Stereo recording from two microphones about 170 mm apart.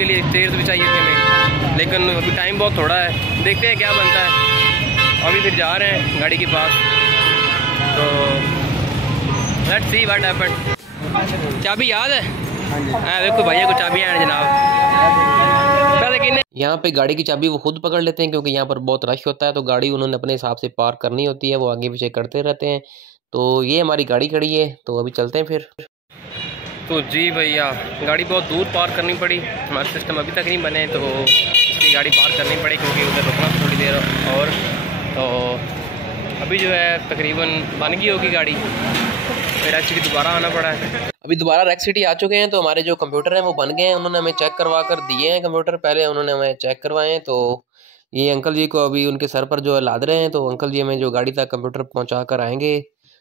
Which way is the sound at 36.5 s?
15° left (ahead or behind).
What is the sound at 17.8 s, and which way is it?
Speech, 60° right (ahead or behind).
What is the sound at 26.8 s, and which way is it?
A man's voice, 20° left (ahead or behind).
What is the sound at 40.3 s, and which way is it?
A man's voice, 15° left (ahead or behind).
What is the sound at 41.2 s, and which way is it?
Speech, 55° right (ahead or behind).